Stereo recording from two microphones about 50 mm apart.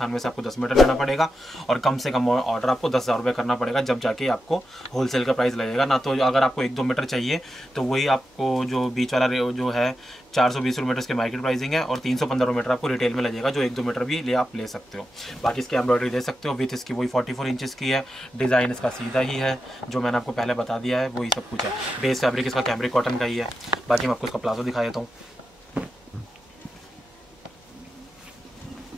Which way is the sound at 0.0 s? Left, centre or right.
Centre.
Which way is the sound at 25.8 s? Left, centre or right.
Right.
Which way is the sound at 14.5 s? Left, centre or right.
Centre.